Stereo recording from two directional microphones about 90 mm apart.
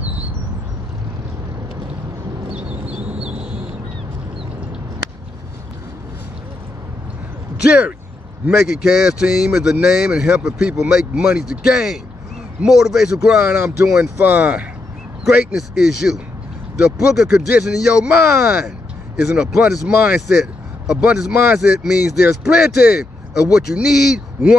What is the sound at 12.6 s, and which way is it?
Speech, 5° right (ahead or behind).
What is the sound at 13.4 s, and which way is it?
Speech, 25° right (ahead or behind).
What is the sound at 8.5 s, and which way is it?
Speech, 10° right (ahead or behind).